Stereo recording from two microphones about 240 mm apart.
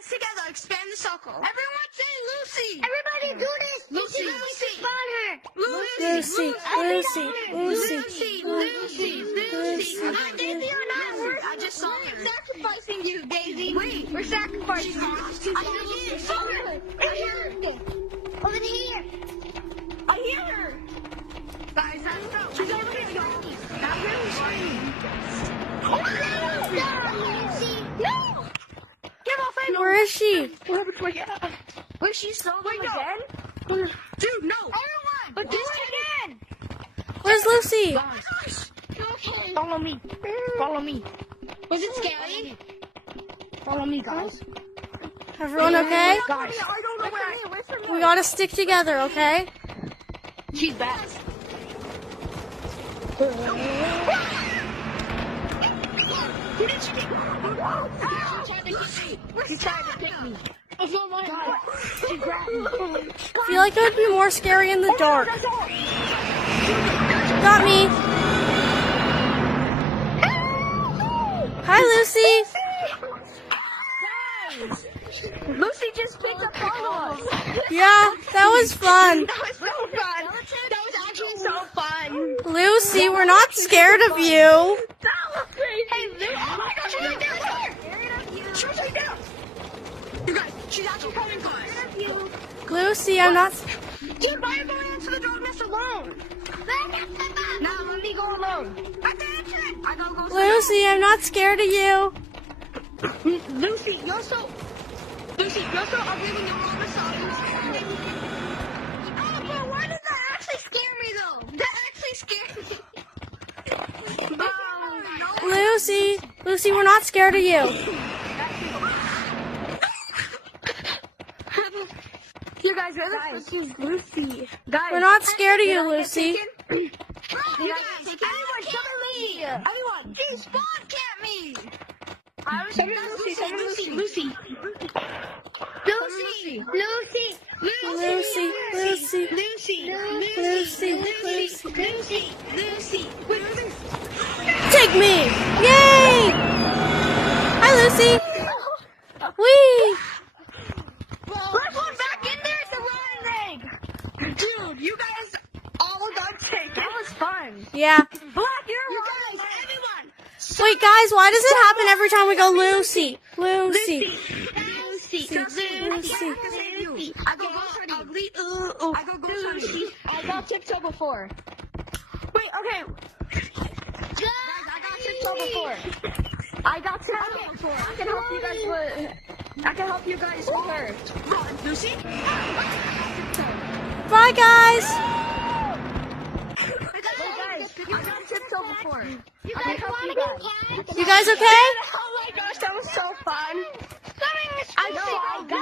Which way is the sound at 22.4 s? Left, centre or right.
Right.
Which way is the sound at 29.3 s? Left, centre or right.
Centre.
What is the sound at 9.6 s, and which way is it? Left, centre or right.
Speech, centre.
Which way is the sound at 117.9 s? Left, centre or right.
Centre.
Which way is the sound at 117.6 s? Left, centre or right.
Left.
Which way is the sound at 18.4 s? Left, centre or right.
Left.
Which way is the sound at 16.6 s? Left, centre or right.
Centre.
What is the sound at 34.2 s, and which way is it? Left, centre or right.
Speech, right.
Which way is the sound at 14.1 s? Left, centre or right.
Centre.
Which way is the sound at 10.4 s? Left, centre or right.
Left.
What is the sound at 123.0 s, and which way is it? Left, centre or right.
Speech, centre.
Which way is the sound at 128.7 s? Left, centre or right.
Centre.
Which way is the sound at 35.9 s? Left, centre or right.
Centre.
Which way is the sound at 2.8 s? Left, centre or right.
Centre.